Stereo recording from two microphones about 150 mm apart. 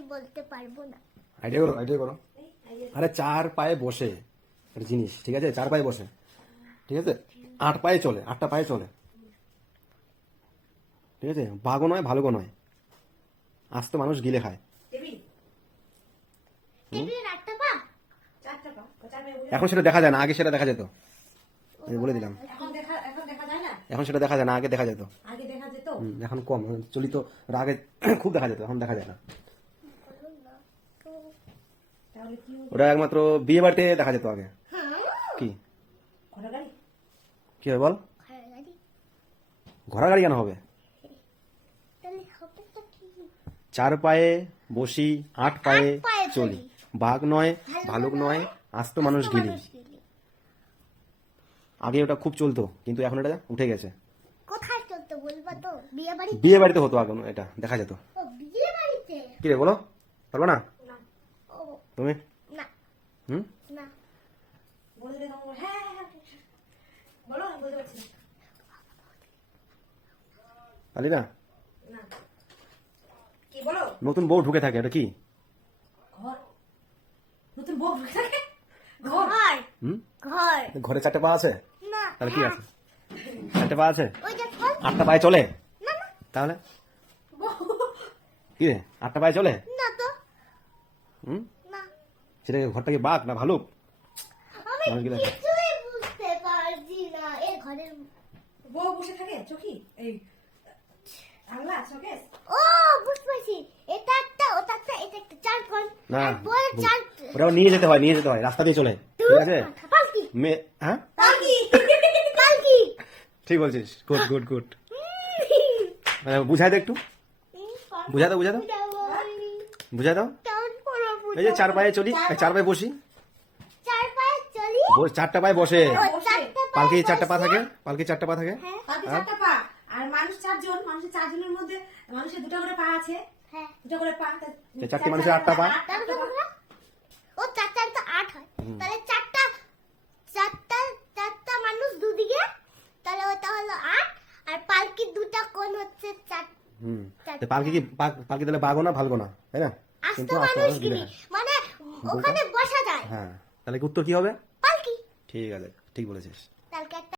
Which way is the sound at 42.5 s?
30° right (ahead or behind).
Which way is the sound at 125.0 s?
Centre (ahead or behind).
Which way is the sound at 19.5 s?
10° right (ahead or behind).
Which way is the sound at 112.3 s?
15° right (ahead or behind).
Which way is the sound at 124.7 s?
15° right (ahead or behind).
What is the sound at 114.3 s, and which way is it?
Speech, centre (ahead or behind).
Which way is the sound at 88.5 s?
25° left (ahead or behind).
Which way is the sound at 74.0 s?
15° right (ahead or behind).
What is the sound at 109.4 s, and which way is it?
Speech, 15° left (ahead or behind).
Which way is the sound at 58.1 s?
90° right.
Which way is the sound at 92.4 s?
20° left (ahead or behind).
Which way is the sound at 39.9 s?
20° left (ahead or behind).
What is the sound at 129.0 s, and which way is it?
A child's voice, 5° right (ahead or behind).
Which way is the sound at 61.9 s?
5° left (ahead or behind).